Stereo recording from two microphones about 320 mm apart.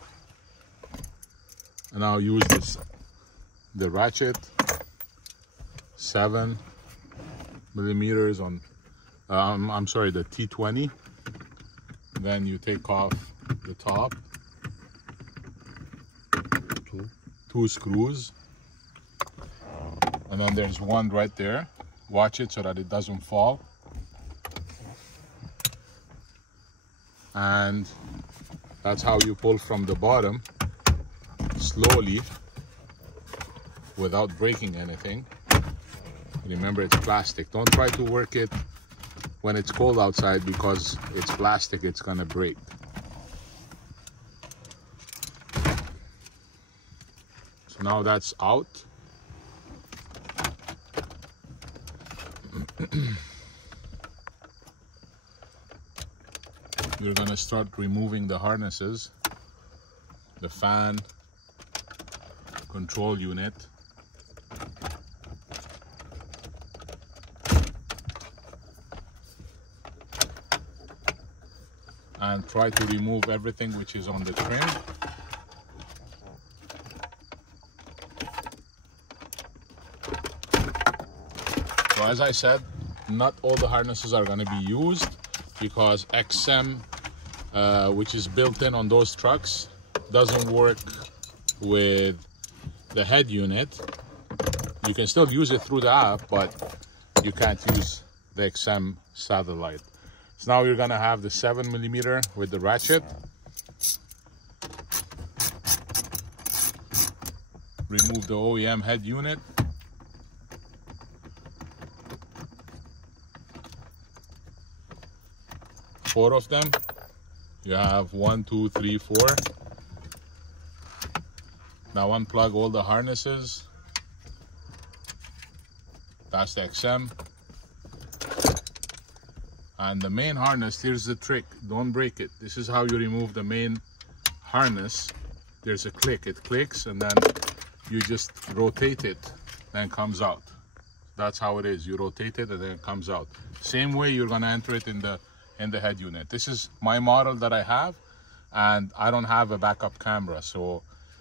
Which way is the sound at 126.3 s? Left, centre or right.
Centre.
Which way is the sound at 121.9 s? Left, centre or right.
Centre.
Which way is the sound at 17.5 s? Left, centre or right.
Centre.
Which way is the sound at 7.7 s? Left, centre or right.
Centre.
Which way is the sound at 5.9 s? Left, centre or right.
Centre.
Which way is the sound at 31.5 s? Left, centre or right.
Centre.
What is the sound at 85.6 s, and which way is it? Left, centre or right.
Speech, centre.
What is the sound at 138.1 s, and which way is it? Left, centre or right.
A man's voice, centre.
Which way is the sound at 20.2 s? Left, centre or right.
Centre.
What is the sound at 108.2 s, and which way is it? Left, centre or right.
Speech, centre.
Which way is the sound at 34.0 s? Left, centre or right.
Centre.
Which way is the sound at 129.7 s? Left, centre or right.
Centre.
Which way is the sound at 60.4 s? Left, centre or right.
Centre.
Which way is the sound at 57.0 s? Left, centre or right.
Centre.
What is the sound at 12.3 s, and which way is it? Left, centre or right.
Speech, centre.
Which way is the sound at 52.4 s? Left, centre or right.
Centre.